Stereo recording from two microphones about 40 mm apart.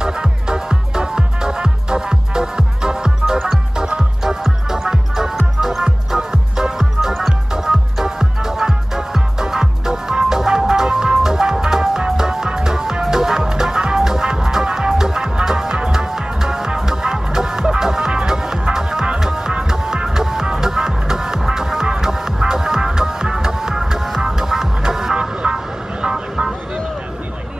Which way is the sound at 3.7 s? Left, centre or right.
Centre.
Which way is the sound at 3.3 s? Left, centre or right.
Centre.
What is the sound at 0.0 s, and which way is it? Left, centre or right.
Music, centre.